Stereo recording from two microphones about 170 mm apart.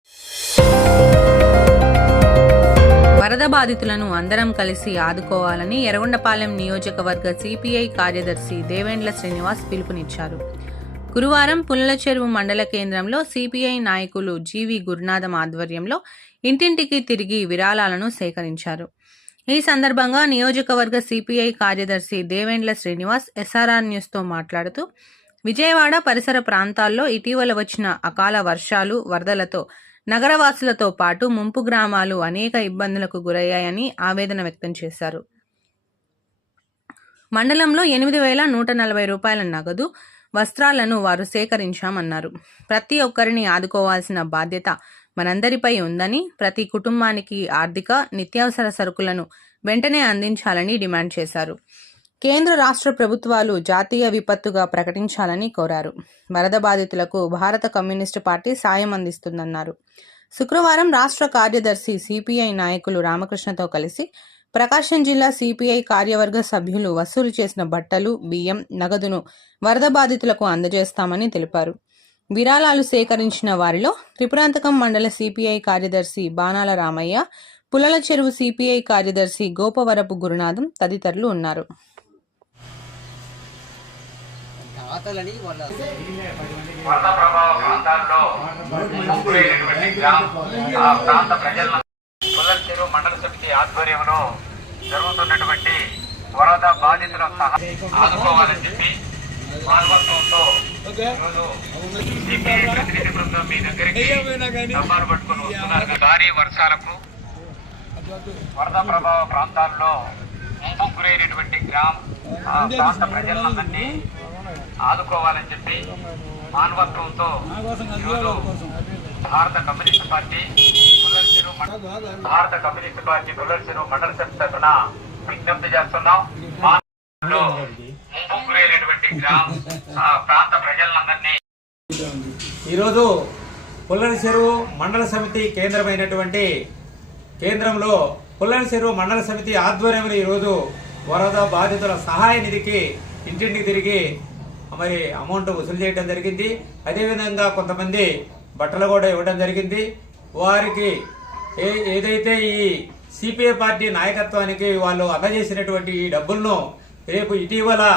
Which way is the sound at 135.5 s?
15° left (ahead or behind).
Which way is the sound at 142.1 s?
15° left (ahead or behind).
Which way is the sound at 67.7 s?
20° left (ahead or behind).